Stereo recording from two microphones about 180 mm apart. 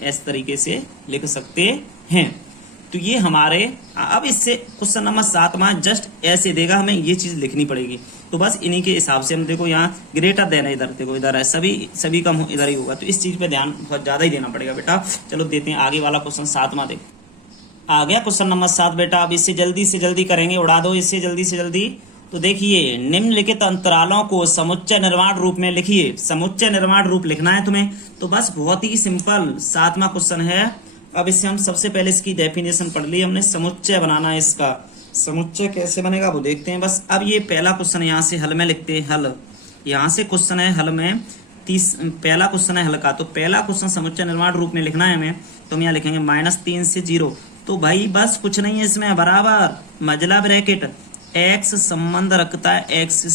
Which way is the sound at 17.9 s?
35° left (ahead or behind).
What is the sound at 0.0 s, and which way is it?
A woman's voice, 50° left (ahead or behind).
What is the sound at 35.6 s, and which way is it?
Speech, 40° left (ahead or behind).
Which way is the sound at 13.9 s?
60° left (ahead or behind).